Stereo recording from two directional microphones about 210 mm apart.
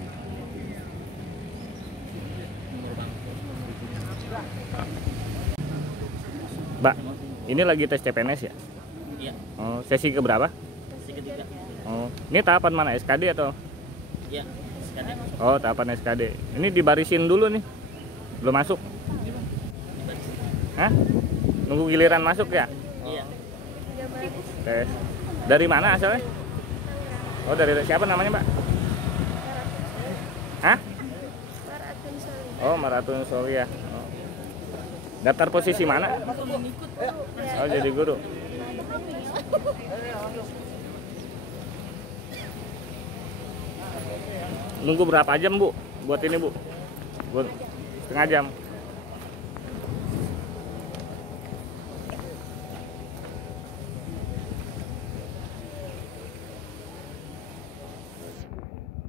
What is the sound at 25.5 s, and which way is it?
Speech, 20° right (ahead or behind).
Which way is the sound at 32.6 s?
20° right (ahead or behind).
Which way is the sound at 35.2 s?
20° right (ahead or behind).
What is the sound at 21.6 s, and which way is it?
Speech, 20° right (ahead or behind).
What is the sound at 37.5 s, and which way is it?
Speech, 20° right (ahead or behind).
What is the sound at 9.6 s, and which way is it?
Speech, 20° right (ahead or behind).